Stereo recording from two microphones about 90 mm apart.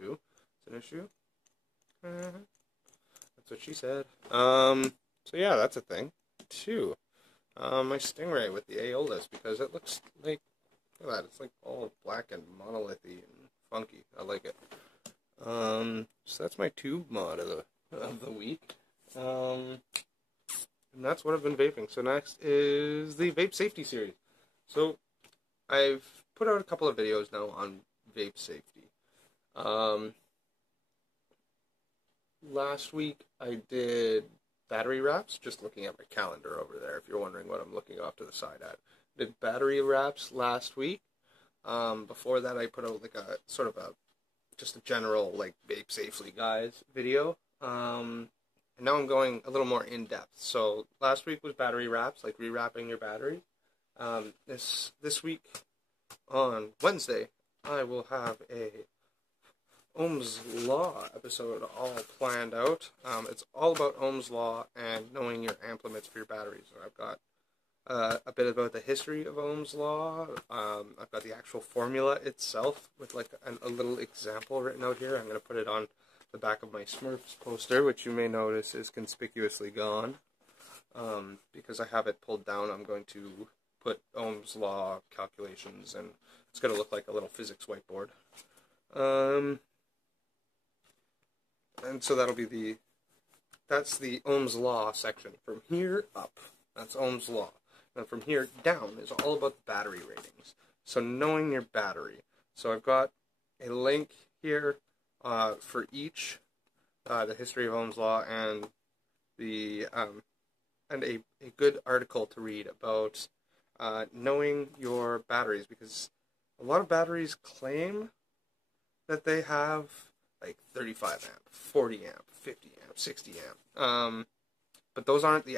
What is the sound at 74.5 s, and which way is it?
Speech, 20° left (ahead or behind).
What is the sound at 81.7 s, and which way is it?
Speech, 5° left (ahead or behind).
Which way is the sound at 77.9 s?
20° right (ahead or behind).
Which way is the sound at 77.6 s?
5° right (ahead or behind).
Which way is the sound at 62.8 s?
Centre (ahead or behind).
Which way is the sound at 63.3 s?
Centre (ahead or behind).